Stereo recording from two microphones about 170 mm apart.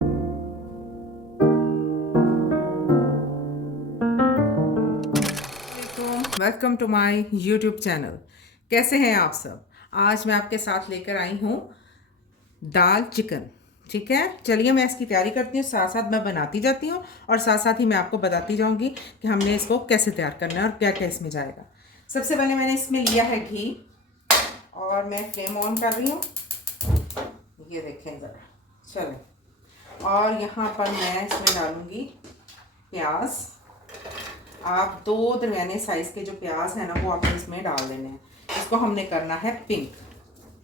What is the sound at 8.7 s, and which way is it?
Speech, 65° left (ahead or behind).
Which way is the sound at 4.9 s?
Centre (ahead or behind).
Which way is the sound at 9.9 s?
85° left.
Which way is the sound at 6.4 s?
90° left.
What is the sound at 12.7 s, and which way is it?
A woman's voice, 70° left (ahead or behind).